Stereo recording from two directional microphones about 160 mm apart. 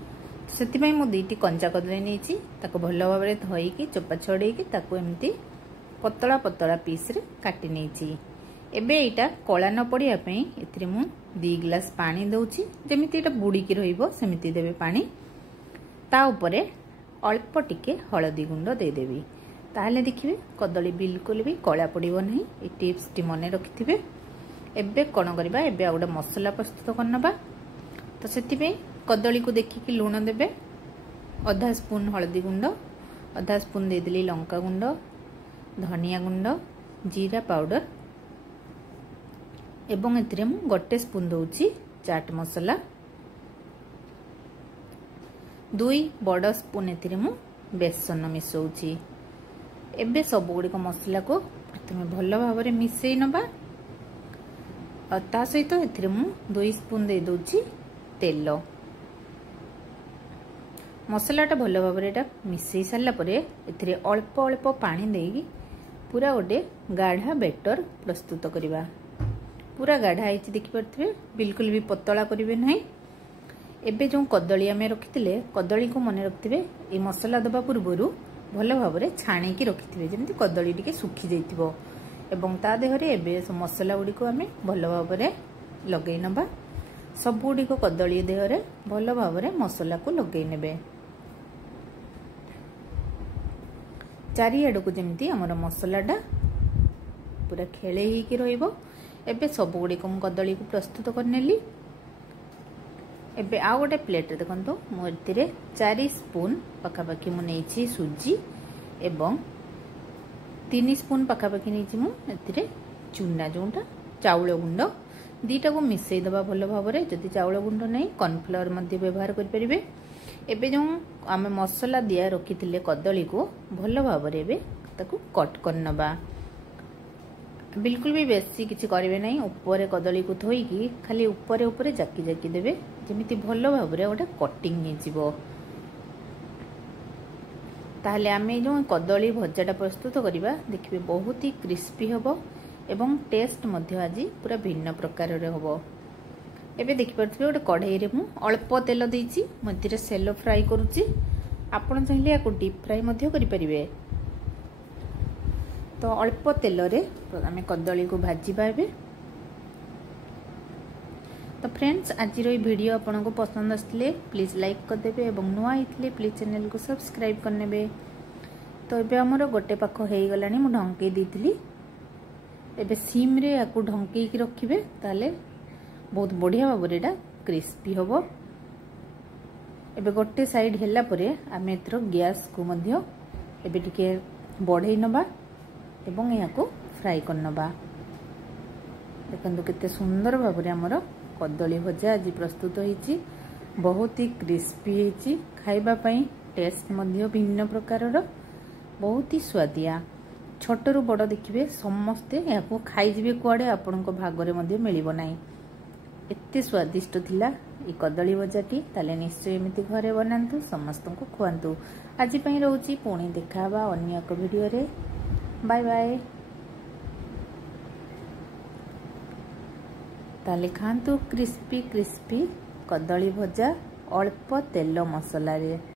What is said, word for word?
से मु दुईटी कंचा कदली नहीं ताको भल भाव में धोईकी चोपा छड़ेकी ताको एमती पतला पतला पीस रे काटी नहीं। एबे एटा कला न पड़िया ए मु दी ग्लास पानी दउची जेमिति एटा बुड़ीकी रहिबो सेमिति देबे पानी। ता उपरे अल्प टिके हलदी गुंड दे देबी ताहले देखिबे कदली बिल्कुल भी कला पड़िबो नहीं। ए टिप्स टी मने रखिथिबे। एबे कोन करबा एबे आ गोटे मसला प्रस्तुत करनबा। तो सेति कदली को देखिकी लूण देबे आधा स्पून हलदी गुंड आधा स्पून दे देली लंका गुंड धनिया गुंड जीरा पाउडर एवं एथिरे मु गोटे स्पून दउची चाट मसला दुई बड़ स्पून एथिरे मु बेसन मिसौची। एबे सब गुडी को मसला को प्रथमे भल भाव में मिसई नबा और ता सहित एथिरे मु दुई स्पून दे दउची तेल। मसलाटा भल भाव में मिसई सारा पर एथिरे अल्प अल्प पानी देगी पूरा गोटे गाढ़ा बेटर प्रस्तुत करवा। पूरा गाढ़ा है देखिपे बिल्कुल भी पतला करेंगे ना। एबे जो कदली आम रखी कदली को मन रखिथे ये मसला दबा पूर्वर भल भाव में छाणिकी रखिथे जमी कदली टी सुखी जाइथिबो एवं ता देहरे एबे मसला गुड़ी को आम भल भाव में लगे नबा। सब गुड़ी को कदली देहरे भल भाव में मसला को लगे नेबे चारिआड़ को जमी आमर मसलाटा पूरा खेले ही रहिबो। एबे सब गुड़ी को कदली को प्रस्तुत करनेली। एबे आ गोटे प्लेट देखो मुझे चार स्पून पखापाखि मुझे सुजी एवं तीन स्पून पखापाखि नहीं चूना जोटा चाउल गुंड दीटा को मिसई दबा भल भाव में। जदि चाउल गुंड नहीं कॉर्नफ्लोर मध्य व्यवहार करें। एबे जो आम मसला दिया रखी कदली को भल भाव में कट करनबा। बिल्कुल भी बेसी किसी करेंगे नहीं। ऊपर कदली को थोईकी खाली ऊपर ऊपर जाकी जाकी देवे जमी भल भाव में गोटे कटिंग हो। ताहले आमे जो कदली भजाटा प्रस्तुत करवा देखिए बहुत ही क्रिस्पी हम एवं टेस्ट मध्य आज पूरा भिन्न प्रकार हम। एबे देखिपे गोटे कढ़ई रे मु अल्प तेल देइछि मध्य सेलो फ्राई करुच्ची। आपण चाहिए या डीप फ्राई मध्य करि परिबे। तो अल्प तेल रे आम कदली को भाजीबा। तो फ्रेंड्स आज वीडियो आपन को पसंद आसले प्लीज लाइक करदेबे एवं नुआ आइतले प्लीज चैनल को सब्सक्राइब करनेबे। तो एबे हमर गोटे पाख हो गलानी मु ढंकई देइतली। एबे सिम रे याकू ढंकई की रखिबे ताले बहुत बढ़िया भाव में एटा क्रिस्पी हम। एबे गोटे साइड हैला परे आमे एथरो गैस को मध्य एबे टिके बढ़ई नबा एवं या को फ्राई करनबा। देखंतु केते सुंदर भाव में हमर कदली भजा आज प्रस्तुत होईची। बहुत ही क्रिस्पी होईची खाइबा पई टेस्ट मध्य भिन्न प्रकार बहुत ही स्वादिया। छोटरू बड़ देखिए समस्ते या को खाइबे कुआडे आपण को भागरे मध्य मिलिबो नाही। एते स्वादिष्ट थिला ये कदली भजाटी। ताले निश्चय एमिति घरे बनातु समस्त को खुआंतु। आज पई रहउची पुणी देखाबा अन्य एक वीडियो रे। Bye bye. ताले खांतु क्रिस्पी क्रिस्पी कदली भजा अल्प तेल मसला रे।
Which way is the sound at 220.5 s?
10° right (ahead or behind).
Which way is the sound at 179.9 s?
10° right (ahead or behind).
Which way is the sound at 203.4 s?
10° right (ahead or behind).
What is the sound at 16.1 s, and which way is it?
A woman's voice, 10° right (ahead or behind).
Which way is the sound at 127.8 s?
10° right (ahead or behind).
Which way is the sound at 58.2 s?
10° right (ahead or behind).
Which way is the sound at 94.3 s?
15° right (ahead or behind).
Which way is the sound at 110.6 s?
10° right (ahead or behind).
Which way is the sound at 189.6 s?
10° right (ahead or behind).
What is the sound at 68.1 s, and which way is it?
A woman's voice, 10° right (ahead or behind).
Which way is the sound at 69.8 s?
10° right (ahead or behind).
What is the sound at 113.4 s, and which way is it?
A woman's voice, 10° right (ahead or behind).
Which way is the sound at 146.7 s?
10° right (ahead or behind).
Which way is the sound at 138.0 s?
10° right (ahead or behind).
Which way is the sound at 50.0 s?
10° right (ahead or behind).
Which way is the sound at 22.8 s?
10° right (ahead or behind).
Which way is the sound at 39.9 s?
5° right (ahead or behind).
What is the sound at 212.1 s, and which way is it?
A woman's voice, 10° right (ahead or behind).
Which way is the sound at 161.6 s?
5° right (ahead or behind).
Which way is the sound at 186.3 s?
10° right (ahead or behind).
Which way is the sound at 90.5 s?
15° right (ahead or behind).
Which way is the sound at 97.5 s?
15° right (ahead or behind).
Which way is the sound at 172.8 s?
10° right (ahead or behind).